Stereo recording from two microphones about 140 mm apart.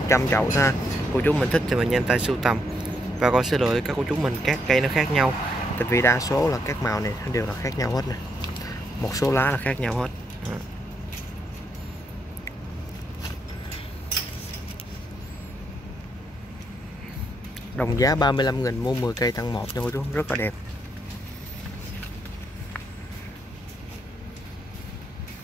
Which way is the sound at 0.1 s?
20° left (ahead or behind).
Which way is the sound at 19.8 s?
15° left (ahead or behind).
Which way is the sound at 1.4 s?
Centre (ahead or behind).